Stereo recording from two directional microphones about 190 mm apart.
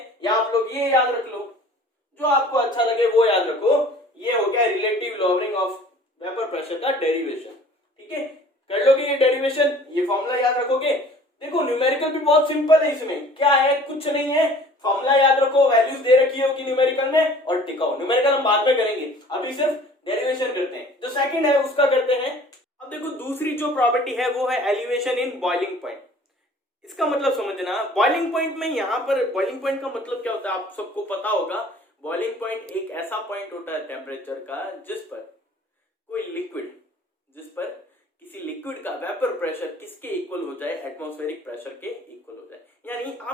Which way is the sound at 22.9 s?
10° left (ahead or behind).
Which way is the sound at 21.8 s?
30° left (ahead or behind).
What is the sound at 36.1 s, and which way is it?
Speech, 10° left (ahead or behind).